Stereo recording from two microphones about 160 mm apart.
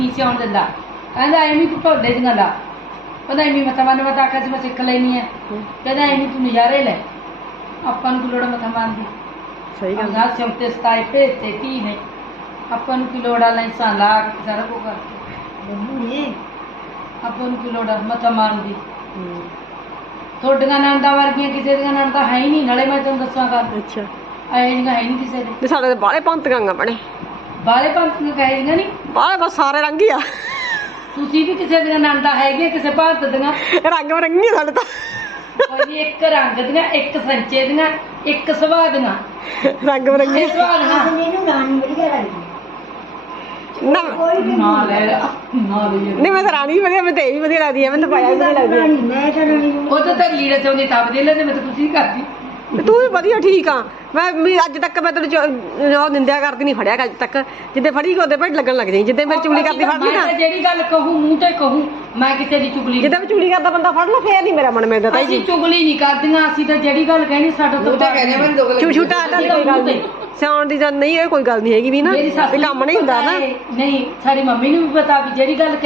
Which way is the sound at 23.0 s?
20° left (ahead or behind).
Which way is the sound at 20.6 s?
Centre (ahead or behind).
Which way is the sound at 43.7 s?
Centre (ahead or behind).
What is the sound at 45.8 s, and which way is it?
A man's voice, centre (ahead or behind).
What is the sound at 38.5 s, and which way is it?
A man's voice, centre (ahead or behind).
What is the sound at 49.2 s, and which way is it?
A man's voice, 20° left (ahead or behind).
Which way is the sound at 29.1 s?
Centre (ahead or behind).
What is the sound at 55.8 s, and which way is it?
A man's voice, 15° right (ahead or behind).